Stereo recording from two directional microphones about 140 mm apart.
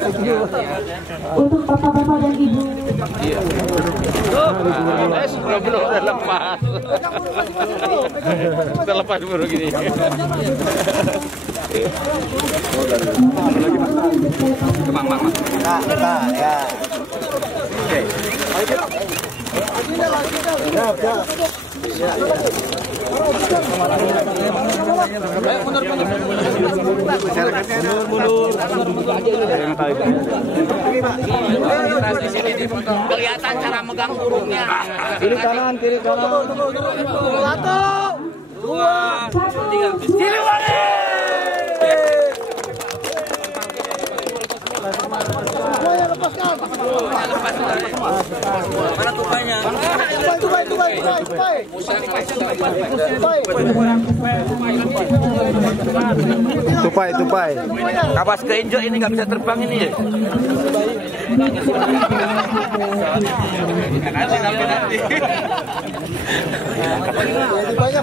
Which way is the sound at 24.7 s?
20° left (ahead or behind).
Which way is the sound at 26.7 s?
20° left (ahead or behind).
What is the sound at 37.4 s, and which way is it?
Speech, 5° left (ahead or behind).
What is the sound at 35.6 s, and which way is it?
A man's voice, 40° left (ahead or behind).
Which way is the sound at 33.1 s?
10° right (ahead or behind).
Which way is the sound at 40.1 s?
10° left (ahead or behind).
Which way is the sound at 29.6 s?
5° left (ahead or behind).